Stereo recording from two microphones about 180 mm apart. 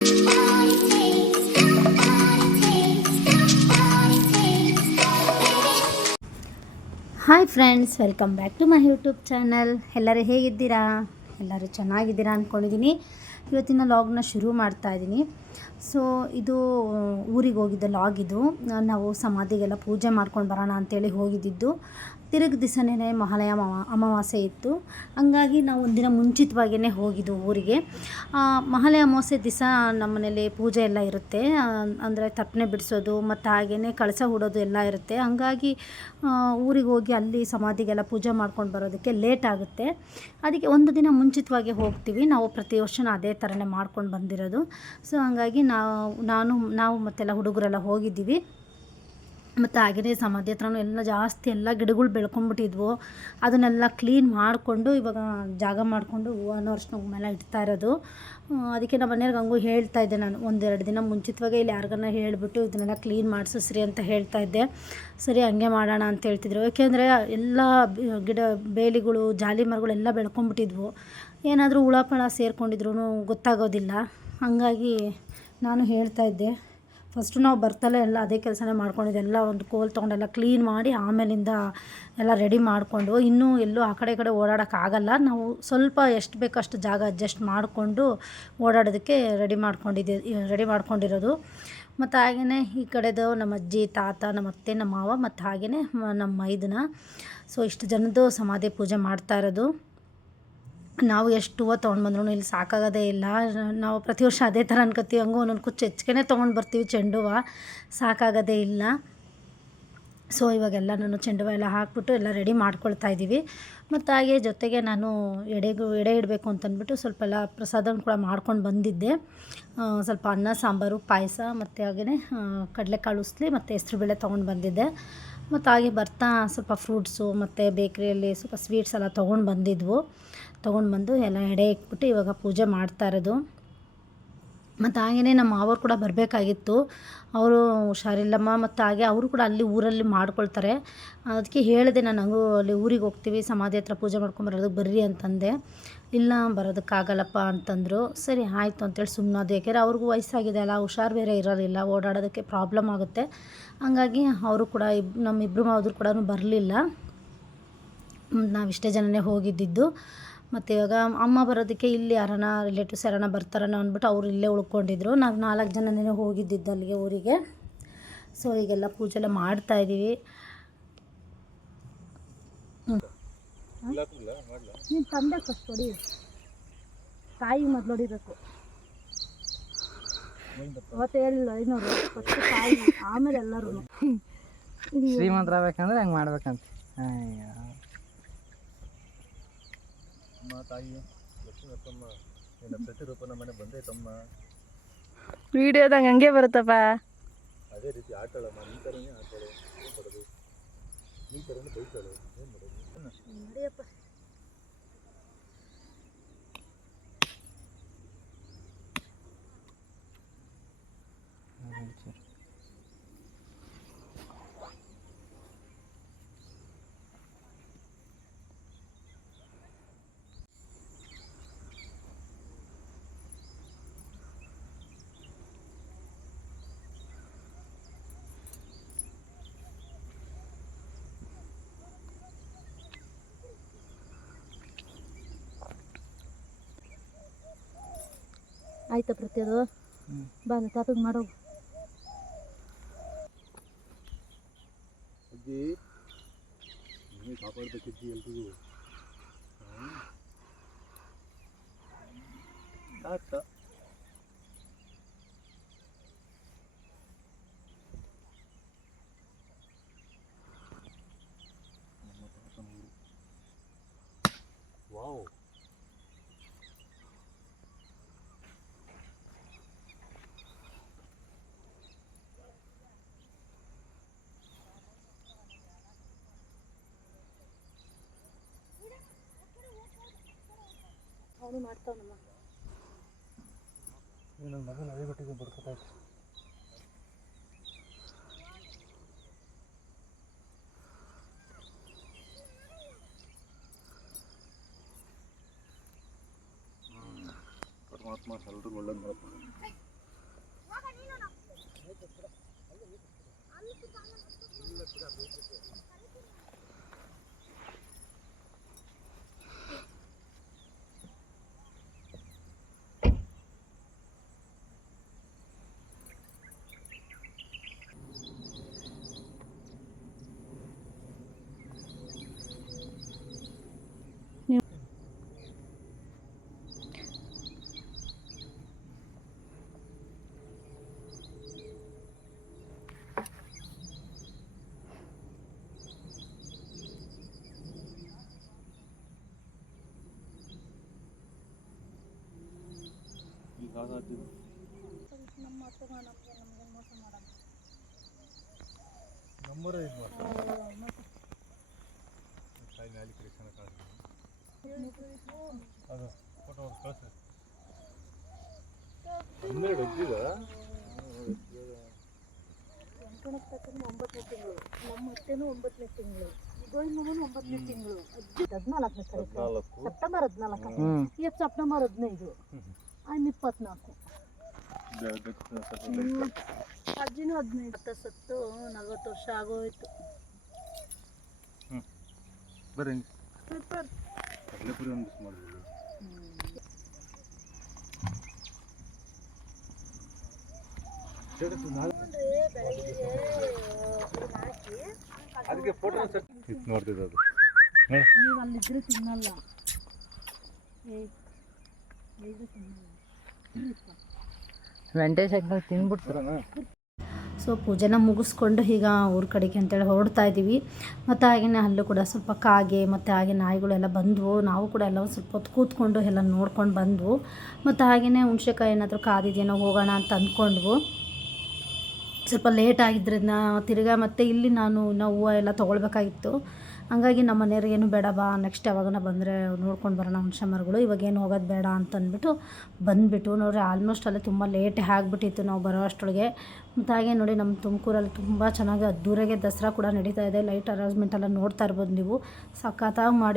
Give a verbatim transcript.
Hi friends, welcome back to my YouTube channel. ಎಲ್ಲರೂ ಹೇಗಿದ್ದೀರಾ? ಎಲ್ಲರೂ ಚೆನ್ನಾಗಿದ್ದೀರಾ ಅಂದ್ಕೊಂಡಿದ್ದೀನಿ. ಇವತ್ತಿನ ಲಾಗ್ನ ಶುರು ಮಾಡ್ತಾ ಇದ್ದೀನಿ. ಸೊ ಇದು ಊರಿಗೆ ಹೋಗಿದ್ದ ಲಾಗ್. ಇದು ನಾವು ಸಮಾಧಿಗೆಲ್ಲ ಪೂಜೆ ಮಾಡ್ಕೊಂಡು ಬರೋಣ ಅಂತೇಳಿ ಹೋಗಿದ್ದಿದ್ದು. ತಿರುಗಿ ದಿವಸನೇ ಮಹಾಲಯ ಅಮಾವಾಸ್ಯೆ ಇತ್ತು. ಹಂಗಾಗಿ ನಾವು ಒಂದಿನ ಮುಂಚಿತವಾಗಿಯೇ ಹೋಗಿದ್ದು ಊರಿಗೆ. ಮಹಾಲಯ ಅಮಾವಾಸ್ಯೆ ದಿವಸ ನಮ್ಮ ಮನೇಲಿ ಪೂಜೆ ಎಲ್ಲ ಇರುತ್ತೆ. ಅಂದರೆ ತಪ್ಪನೆ ಬಿಡಿಸೋದು ಮತ್ತು ಹಾಗೆಯೇ ಕಳಸ ಹೂಡೋದು ಎಲ್ಲ ಇರುತ್ತೆ. ಹಂಗಾಗಿ ಊರಿಗೆ ಹೋಗಿ ಅಲ್ಲಿ ಸಮಾಧಿಗೆಲ್ಲ ಪೂಜೆ ಮಾಡ್ಕೊಂಡು ಬರೋದಕ್ಕೆ ಲೇಟ್ ಆಗುತ್ತೆ. ಅದಕ್ಕೆ ಒಂದು ದಿನ ಮುಂಚಿತವಾಗಿ ಹೋಗ್ತೀವಿ. ನಾವು ಪ್ರತಿ ವರ್ಷವೂ ಅದೇ ಥರನೇ ಮಾಡ್ಕೊಂಡು ಬಂದಿರೋದು. ಸೊ ಹಂಗಾಗಿ ನಾವು ನಾನು ನಾವು ಮತ್ತೆಲ್ಲ ಹುಡುಗರೆಲ್ಲ ಹೋಗಿದ್ದೀವಿ. ಮತ್ತು ಹಾಗೆಯೇ ಸಮಾಧಿ ಹತ್ರನೂ ಎಲ್ಲ ಜಾಸ್ತಿ ಎಲ್ಲ ಗಿಡಗಳು ಬೆಳ್ಕೊಂಡ್ಬಿಟ್ಟಿದ್ವು. ಅದನ್ನೆಲ್ಲ ಕ್ಲೀನ್ ಮಾಡಿಕೊಂಡು ಇವಾಗ ಜಾಗ ಮಾಡಿಕೊಂಡು ಹೂವನ್ನ ಅರ್ಶಿನ ಮೇಲೆ ಇಡ್ತಾ ಇರೋದು. ಅದಕ್ಕೆ ನಮ್ಮ ಮನೆಯವ್ರಿಗೆ ಹಂಗೂ ಹೇಳ್ತಾ ಇದ್ದೆ ನಾನು, ಒಂದೆರಡು ದಿನ ಮುಂಚಿತವಾಗಿ ಇಲ್ಲಿ ಯಾರಿಗನ್ನ ಹೇಳಿಬಿಟ್ಟು ಇದನ್ನೆಲ್ಲ ಕ್ಲೀನ್ ಮಾಡಿಸಿಸ್ರಿ ಅಂತ ಹೇಳ್ತಾ ಇದ್ದೆ. ಸರಿ ಹಂಗೆ ಮಾಡೋಣ ಅಂತ ಹೇಳ್ತಿದ್ರು. ಯಾಕೆಂದರೆ ಎಲ್ಲ ಗಿಡ ಬೇಲಿಗಳು ಜಾಲಿ ಮರಗಳೆಲ್ಲ ಬೆಳ್ಕೊಂಡ್ಬಿಟ್ಟಿದ್ವು. ಏನಾದರೂ ಹುಳಪಳ ಸೇರ್ಕೊಂಡಿದ್ರು ಗೊತ್ತಾಗೋದಿಲ್ಲ. ಹಾಗಾಗಿ ನಾನು ಹೇಳ್ತಾ ಇದ್ದೆ, ಫಸ್ಟು ನಾವು ಬರ್ತಲೇ ಎಲ್ಲ ಅದೇ ಕೆಲಸನೇ ಮಾಡ್ಕೊಂಡಿದ್ದೆ. ಎಲ್ಲ ಒಂದು ಕೋಲ್ ತೊಗೊಂಡೆಲ್ಲ ಕ್ಲೀನ್ ಮಾಡಿ ಆಮೇಲಿಂದ ಎಲ್ಲ ರೆಡಿ ಮಾಡಿಕೊಂಡು, ಇನ್ನೂ ಎಲ್ಲೂ ಆ ಕಡೆ ಈ ಕಡೆ ಓಡಾಡೋಕ್ಕಾಗಲ್ಲ. ನಾವು ಸ್ವಲ್ಪ ಎಷ್ಟು ಬೇಕಷ್ಟು ಜಾಗ ಅಡ್ಜಸ್ಟ್ ಮಾಡಿಕೊಂಡು ಓಡಾಡೋದಕ್ಕೆ ರೆಡಿ ಮಾಡ್ಕೊಂಡಿದ್ದೆ ರೆಡಿ ಮಾಡ್ಕೊಂಡಿರೋದು. ಮತ್ತು ಹಾಗೆಯೇ ಈ ಕಡೆದು ನಮ್ಮ ಅಜ್ಜಿ, ತಾತ, ನಮ್ಮ ಅತ್ತೆ, ನಮ್ಮ ಮಾವ ಮತ್ತು ಹಾಗೆಯೇ ನಮ್ಮ ಮೈದನ. ಸೊ ಇಷ್ಟು ಜನದ್ದು ಸಮಾಧಿ ಪೂಜೆ ಮಾಡ್ತಾ ಇರೋದು. ನಾವು ಎಷ್ಟು ಹೂವು ತೊಗೊಂಡು ಬಂದ್ರೂ ಇಲ್ಲಿ ಸಾಕಾಗೋದೇ ಇಲ್ಲ. ನಾವು ಪ್ರತಿ ವರ್ಷ ಅದೇ ಥರ ಅನ್ಕೋತೀವಿ. ಹಂಗೂ ಒಂದೊಂದು ಕುಚ್ಚು ಹೆಚ್ಚಿಗೆ ತೊಗೊಂಡು ಬರ್ತೀವಿ. ಚೆಂಡು ಹೂವು ಸಾಕಾಗೋದೇ ಇಲ್ಲ. ಸೊ ಇವಾಗೆಲ್ಲ ನಾನು ಚೆಂಡು ಹೂವು ಎಲ್ಲ ಹಾಕ್ಬಿಟ್ಟು ಎಲ್ಲ ರೆಡಿ ಮಾಡ್ಕೊಳ್ತಾ ಇದ್ದೀವಿ. ಮತ್ತು ಹಾಗೆ ಜೊತೆಗೆ ನಾನು ಎಡೆಗೂ ಎಡೆ ಇಡಬೇಕು ಅಂತಂದ್ಬಿಟ್ಟು ಸ್ವಲ್ಪ ಎಲ್ಲ ಪ್ರಸಾದನ ಕೂಡ ಮಾಡ್ಕೊಂಡು ಬಂದಿದ್ದೆ. ಸ್ವಲ್ಪ ಅನ್ನ, ಸಾಂಬಾರು, ಪಾಯಸ ಮತ್ತು ಹಾಗೆಯೇ ಕಡಲೆಕಾಳು ಉಸ್ಲಿ ಮತ್ತು ಹೆಸರುಬೇಳೆ ತೊಗೊಂಡು ಬಂದಿದ್ದೆ. ಮತ್ತು ಹಾಗೆ ಬರ್ತಾ ಸ್ವಲ್ಪ ಫ್ರೂಟ್ಸು ಮತ್ತು ಬೇಕ್ರಿಯಲ್ಲಿ ಸ್ವಲ್ಪ ಸ್ವೀಟ್ಸ್ ಎಲ್ಲ ತೊಗೊಂಡು ಬಂದಿದ್ವು. ತೊಗೊಂಡು ಬಂದು ಎಲ್ಲ ಎಡೆ ಇಟ್ಬಿಟ್ಟು ಇವಾಗ ಪೂಜೆ ಮಾಡ್ತಾ ಇರೋದು. ಮತ್ತು ಹಾಗೆಯೇ ನಮ್ಮ ಮಾವರು ಕೂಡ ಬರಬೇಕಾಗಿತ್ತು. ಅವರು ಹುಷಾರಿಲ್ಲಮ್ಮ. ಮತ್ತು ಹಾಗೆ ಅವರು ಕೂಡ ಅಲ್ಲಿ ಊರಲ್ಲಿ ಮಾಡ್ಕೊಳ್ತಾರೆ. ಅದಕ್ಕೆ ಹೇಳಿದೆ ನಾನು, ಹಂಗೂ ಅಲ್ಲಿ ಊರಿಗೆ ಹೋಗ್ತೀವಿ, ಸಮಾಧಿ ಹತ್ರ ಪೂಜೆ ಮಾಡ್ಕೊಂಬರೋದಕ್ಕೆ ಬರ್ರಿ ಅಂತಂದೆ. ಇಲ್ಲ ಬರೋದಕ್ಕಾಗಲ್ಲಪ್ಪ ಅಂತಂದರು. ಸರಿ ಆಯಿತು ಅಂತೇಳಿ ಸುಮ್ಮನದು. ಯಾಕೆಂದರೆ ಅವ್ರಿಗೂ ವಯಸ್ಸಾಗಿದೆ ಅಲ್ಲ, ಹುಷಾರು ಬೇರೆ ಇರೋದಿಲ್ಲ, ಓಡಾಡೋದಕ್ಕೆ ಪ್ರಾಬ್ಲಮ್ ಆಗುತ್ತೆ. ಹಂಗಾಗಿ ಅವರು ಕೂಡ ಇಬ್ ನಮ್ಮಿಬ್ಬರು ಮಾವರು ಕೂಡ ಬರಲಿಲ್ಲ. ನಾವಿಷ್ಟೇ ಜನನೇ ಹೋಗಿದ್ದಿದ್ದು. ಮತ್ತು ಇವಾಗ ಅಮ್ಮ ಬರೋದಕ್ಕೆ ಇಲ್ಲಿ ಯಾರನ್ನ ರಿಲೇಟಿವ್ಸ್ ಯಾರನ್ನ ಬರ್ತಾರನ ಅಂದ್ಬಿಟ್ಟು ಅವರು ಇಲ್ಲೇ ಉಳ್ಕೊಂಡಿದ್ರು. ನಾವು ನಾಲ್ಕು ಜನನೇ ಹೋಗಿದ್ದಿದ್ದು ಅಲ್ಲಿಗೆ ಊರಿಗೆ. ಸೊ ಈಗೆಲ್ಲ ಪೂಜೆ ಎಲ್ಲ ಮಾಡ್ತಾಯಿದ್ದೀವಿ. ನೀನು ತಂದೆ ಫಸ್ಟ್ ಹೊಡಿ, ತಾಯಿ ಮೊದಲು ಹೊಡಿಬೇಕು. ಅವತ್ತು ಹೇಳಿಲ್ಲ ಐನೂರು ಫಸ್ಟ್ ತಾಯಿ, ಆಮೇಲೆ ಎಲ್ಲರೂ ಶ್ರೀಮಂತರಾಗಬೇಕಂದ್ರೆ ಹಂಗೆ ಮಾಡ್ಬೇಕಂತ. ವಿಡಿಯೋದಾಗ ಹಂಗೆ ಬರುತ್ತಪ್ಪ. ಅದೇ ರೀತಿ ಆಟಳಮ್ಮ, ಈ ಥರನೇ ಆಟಳು ಬರೋದು, ಈ ಥರನೇ ಬೈತಾಳೆ. ಏನು ಮಾಡೋದು ನಡೆಯಪ್ಪ. ಆಯ್ತಾ ಪ್ರತಿ ಅದು ಬಾ ತಾತಗೆ ಮಾಡೋ ಅಜ್ಜಿ ನೀನು ಕಾಪಾಡಬೇಕಜ್ಜಿ ಎಲ್ರಿಗೂ ತಾತ ವಾವ್ ಅವನು ಮಾಡ್ತಾವನಮ್ಮ ನನ್ನ ಮಗನ ಅದೇ ಬಟ್ಟಿಗೆ ಬಡ್ಕೊತಾಯ್ತು ಪರಮಾತ್ಮ ಎಲ್ರಿಗೂ ಒಳ್ಳೇದು ಮಾಡಪ್ಪ ನಮ್ಮ ಅತ್ತಗ ನಮಗೆ ನಮಗೆ ಮೋಸ ಮಾಡಲ್ಲ ನಮ್ಮರೇ ಇದು ಮಾಡ್ತಾರೆ ಕಾಯಿ ಮ್ಯಾಲಿ ಕೃಷ್ಣ ಕಾದು ಅದು ಫೋಟೋ ಕಳಿಸಿ ಹನ್ನೆರಡು ಅಜ್ಜಿಗ ಎಂಟನೇ ತಕ್ಕನ ಒಂಬತ್ತನೇ ತಿಂಗಳು ನಮ್ಮ ಅತ್ತೆನೂ ಒಂಬತ್ತನೇ ತಿಂಗಳು ಗೋವಿಂದಮ್ಮನೂ ಒಂಬತ್ತನೇ ತಿಂಗಳು ಅಜ್ಜಿ ಹದಿನಾಲ್ಕನೇ ತಾರೀಕು ಸೆಪ್ಟೆಂಬರ್ ಹದಿನಾಲ್ಕು ಇವತ್ತು ಸೆಪ್ಟೆಂಬರ್ ಹದಿನೈದು ಐದು ಇಪ್ಪತ್ನಾಲ್ಕು ಅಜ್ಜಿನೂ ಹದಿನೈದು ಸತ್ತು ನಲ್ವತ್ತು ವರ್ಷ ಆಗೋಯ್ತು ಬರ್ರಿ ಅದಕ್ಕೆ ಫೋಟೋ ನೋಡ್ತಿದ್ದ ಅದು ನೀವು ಅಲ್ಲಿದ್ರೆ ತಿನ್ನಲ್ಲ ವೆಂಟೇಜ್ ಹಾಕಿ ತಿಂದ್ಬಿಡ್ತಾರ. ಸೊ ಪೂಜೆನ ಮುಗಿಸ್ಕೊಂಡು ಈಗ ಊರ ಕಡೆಗೆ ಅಂತೇಳಿ ಹೊರಡ್ತಾ ಇದ್ದೀವಿ. ಮತ್ತು ಹಾಗೆಯೇ ಅಲ್ಲೂ ಕೂಡ ಸ್ವಲ್ಪ ಕಾಗೆ ಮತ್ತು ಹಾಗೆ ನಾಯಿಗಳೆಲ್ಲ ಬಂದವು. ನಾವು ಕೂಡ ಎಲ್ಲ ಒಂದು ಸ್ವಲ್ಪ ಹೊತ್ತು ಕೂತ್ಕೊಂಡು ಎಲ್ಲ ನೋಡ್ಕೊಂಡು ಬಂದವು. ಮತ್ತು ಹಾಗೆಯೇ ಹುಣ್ಸೆಕಾಯಿ ಏನಾದರೂ ಕಾದಿದೆಯೋ ಹೋಗೋಣ ಅಂತ ಅಂದ್ಕೊಂಡ್ವು. ಸ್ವಲ್ಪ ಲೇಟ್ ಆಗಿದ್ರಿಂದ ತಿರ್ಗಾ ಮತ್ತು ಇಲ್ಲಿ ನಾನು ಇನ್ನೂ ಹೂವು ಎಲ್ಲ ತೊಗೊಳ್ಬೇಕಾಗಿತ್ತು. ಹಂಗಾಗಿ ನಮ್ಮ ಮನೆಯವ್ರಿಗೇನು ಬೇಡ ಬಾ ನೆಕ್ಸ್ಟ್ ಯಾವಾಗನ ಬಂದರೆ ನೋಡ್ಕೊಂಡು ಬರೋಣ ಹುಣಸೆ ಮರಗಳು, ಇವಾಗೇನು ಹೋಗೋದು ಬೇಡ ಅಂತಂದ್ಬಿಟ್ಟು ಬಂದುಬಿಟ್ಟು ನೋಡ್ರಿ ಆಲ್ಮೋಸ್ಟ್ ಅಲ್ಲೇ ತುಂಬ ಲೇಟ್ ಆಗಿಬಿಟ್ಟಿತ್ತು ನಾವು ಬರೋ ಅಷ್ಟೊಳಗೆ. ಮತ್ತು ಹಾಗೆ ನೋಡಿ ನಮ್ಮ ತುಮಕೂರಲ್ಲಿ ತುಂಬ ಚೆನ್ನಾಗಿ ಅದ್ದೂರಾಗೆ ದಸರಾ ಕೂಡ ನಡೀತಾ ಇದೆ. ಲೈಟ್ ಅರೇಂಜ್ಮೆಂಟ್ ಎಲ್ಲ ನೋಡ್ತಾ ಇರ್ಬೋದು ನೀವು, ಸಖತ್ತಾಗಿ ಮಾಡಿ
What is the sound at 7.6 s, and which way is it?
A woman's voice, 25° left (ahead or behind).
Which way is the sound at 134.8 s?
5° left (ahead or behind).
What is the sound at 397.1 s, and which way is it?
Whistling, 20° right (ahead or behind).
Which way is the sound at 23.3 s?
20° left (ahead or behind).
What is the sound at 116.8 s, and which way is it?
A woman's voice, 5° left (ahead or behind).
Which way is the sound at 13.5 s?
15° left (ahead or behind).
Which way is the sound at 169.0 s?
10° left (ahead or behind).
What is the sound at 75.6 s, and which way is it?
A woman's voice, 20° left (ahead or behind).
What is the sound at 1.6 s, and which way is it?
Music, centre (ahead or behind).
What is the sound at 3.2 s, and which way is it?
Music, centre (ahead or behind).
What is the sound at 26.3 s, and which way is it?
A woman's voice, 10° left (ahead or behind).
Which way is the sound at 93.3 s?
5° left (ahead or behind).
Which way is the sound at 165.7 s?
15° left (ahead or behind).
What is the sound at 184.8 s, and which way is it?
Speech, 25° right (ahead or behind).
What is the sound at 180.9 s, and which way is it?
Speech, 15° right (ahead or behind).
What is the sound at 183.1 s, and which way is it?
Speech, centre (ahead or behind).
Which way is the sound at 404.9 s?
15° right (ahead or behind).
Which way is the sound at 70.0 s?
5° left (ahead or behind).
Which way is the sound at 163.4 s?
Centre (ahead or behind).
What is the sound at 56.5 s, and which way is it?
A woman's voice, 20° left (ahead or behind).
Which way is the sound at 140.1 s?
Centre (ahead or behind).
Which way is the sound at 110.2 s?
5° left (ahead or behind).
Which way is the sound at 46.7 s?
5° left (ahead or behind).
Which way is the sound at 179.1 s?
60° left (ahead or behind).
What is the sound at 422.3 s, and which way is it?
A woman's voice, 10° left (ahead or behind).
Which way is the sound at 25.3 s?
40° left (ahead or behind).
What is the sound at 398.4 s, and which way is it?
Speech, 40° right (ahead or behind).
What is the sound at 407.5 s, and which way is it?
Speech, 10° left (ahead or behind).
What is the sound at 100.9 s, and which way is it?
A woman's voice, 5° left (ahead or behind).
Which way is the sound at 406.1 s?
40° right (ahead or behind).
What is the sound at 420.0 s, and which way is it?
A woman's voice, 5° left (ahead or behind).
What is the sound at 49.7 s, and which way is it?
A woman's voice, 10° left (ahead or behind).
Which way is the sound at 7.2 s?
15° left (ahead or behind).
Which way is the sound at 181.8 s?
10° left (ahead or behind).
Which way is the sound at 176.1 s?
60° left (ahead or behind).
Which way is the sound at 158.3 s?
Centre (ahead or behind).